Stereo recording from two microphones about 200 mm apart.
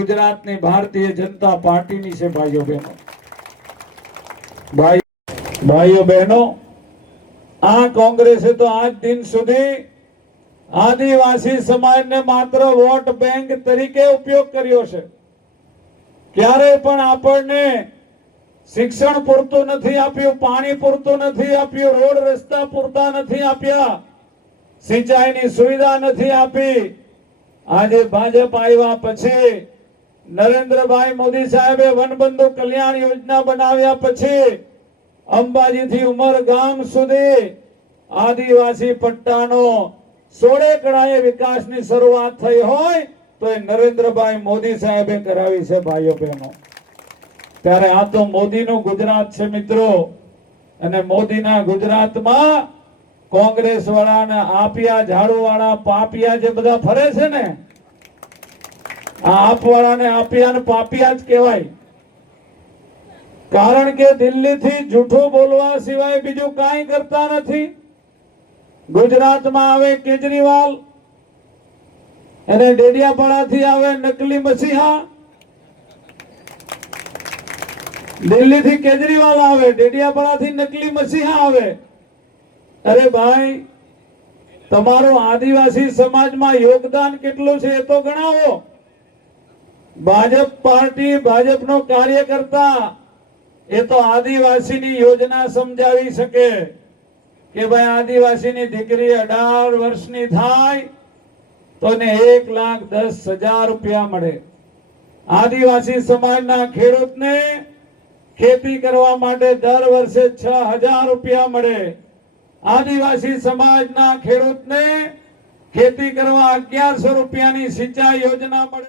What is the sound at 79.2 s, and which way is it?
A man's voice, 45° right (ahead or behind).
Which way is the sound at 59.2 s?
45° right (ahead or behind).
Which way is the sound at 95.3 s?
45° right (ahead or behind).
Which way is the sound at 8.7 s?
45° right (ahead or behind).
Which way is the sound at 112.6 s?
45° right (ahead or behind).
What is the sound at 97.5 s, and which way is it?
A man's voice, 45° right (ahead or behind).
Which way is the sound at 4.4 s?
40° right (ahead or behind).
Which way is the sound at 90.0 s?
45° right (ahead or behind).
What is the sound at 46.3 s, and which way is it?
Crumpling, 50° left (ahead or behind).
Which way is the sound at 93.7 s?
45° right (ahead or behind).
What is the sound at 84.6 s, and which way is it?
A man's voice, 45° right (ahead or behind).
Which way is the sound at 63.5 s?
45° right (ahead or behind).